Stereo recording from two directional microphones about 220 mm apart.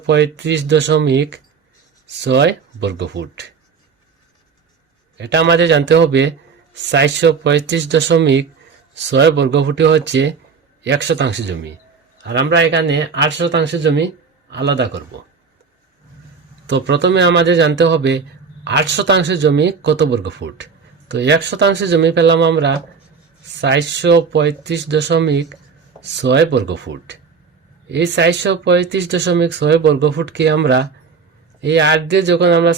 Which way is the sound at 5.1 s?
50° right (ahead or behind).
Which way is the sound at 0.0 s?
50° right (ahead or behind).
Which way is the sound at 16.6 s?
50° right (ahead or behind).